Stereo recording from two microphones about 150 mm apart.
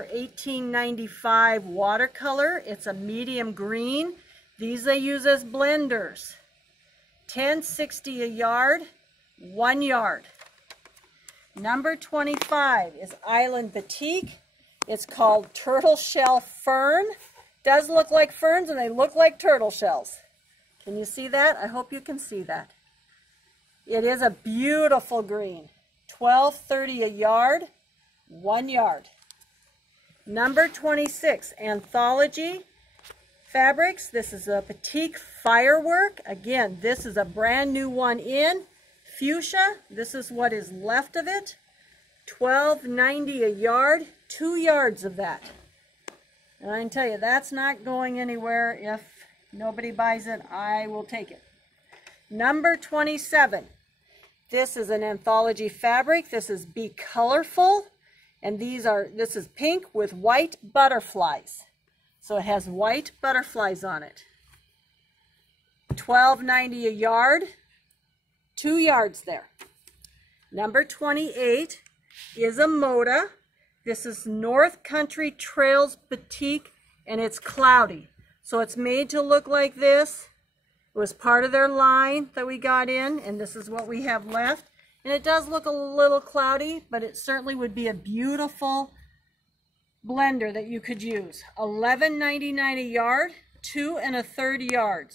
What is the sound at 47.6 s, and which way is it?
A woman's voice, 20° right (ahead or behind).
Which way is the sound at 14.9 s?
20° right (ahead or behind).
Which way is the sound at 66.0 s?
10° right (ahead or behind).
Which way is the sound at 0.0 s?
10° right (ahead or behind).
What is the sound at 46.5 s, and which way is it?
Speech, 20° right (ahead or behind).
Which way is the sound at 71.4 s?
15° right (ahead or behind).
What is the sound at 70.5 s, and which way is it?
A woman's voice, 15° right (ahead or behind).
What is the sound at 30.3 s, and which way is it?
A woman's voice, 15° right (ahead or behind).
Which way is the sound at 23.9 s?
20° right (ahead or behind).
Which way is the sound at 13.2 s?
35° right (ahead or behind).